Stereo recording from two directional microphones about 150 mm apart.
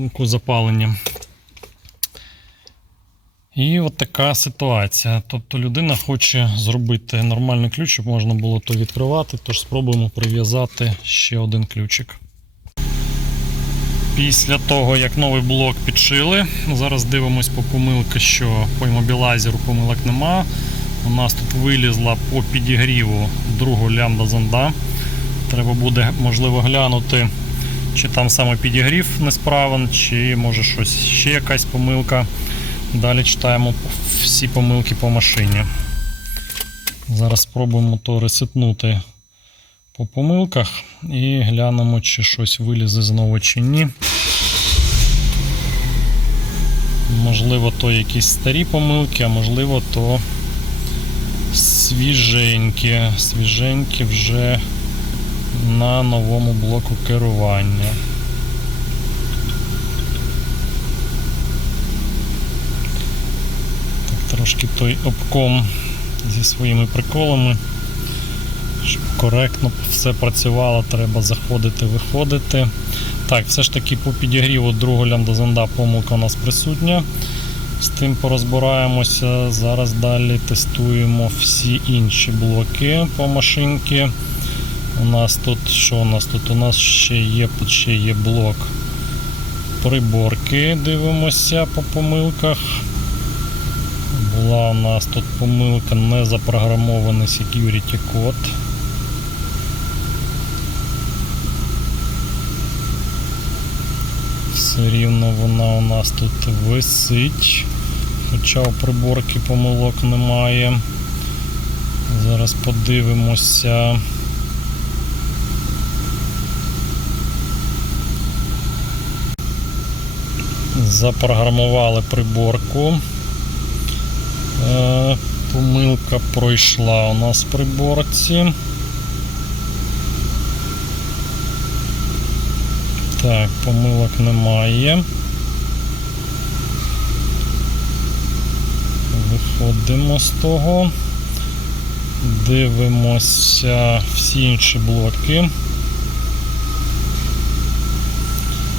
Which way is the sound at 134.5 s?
50° left (ahead or behind).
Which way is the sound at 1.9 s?
30° right (ahead or behind).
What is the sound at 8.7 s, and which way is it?
Speech, 45° right (ahead or behind).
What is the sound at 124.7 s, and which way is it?
Speech, 50° left (ahead or behind).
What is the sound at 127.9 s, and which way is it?
Speech, 50° left (ahead or behind).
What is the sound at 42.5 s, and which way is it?
Speech, 40° left (ahead or behind).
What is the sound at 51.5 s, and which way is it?
Speech, 40° left (ahead or behind).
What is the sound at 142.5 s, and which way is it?
Speech, 50° left (ahead or behind).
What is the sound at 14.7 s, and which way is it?
Speech, 20° left (ahead or behind).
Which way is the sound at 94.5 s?
55° left (ahead or behind).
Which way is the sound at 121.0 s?
45° left (ahead or behind).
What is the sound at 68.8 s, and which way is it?
Speech, 55° left (ahead or behind).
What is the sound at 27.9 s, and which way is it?
Speech, 15° left (ahead or behind).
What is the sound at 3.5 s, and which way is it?
Speech, 30° right (ahead or behind).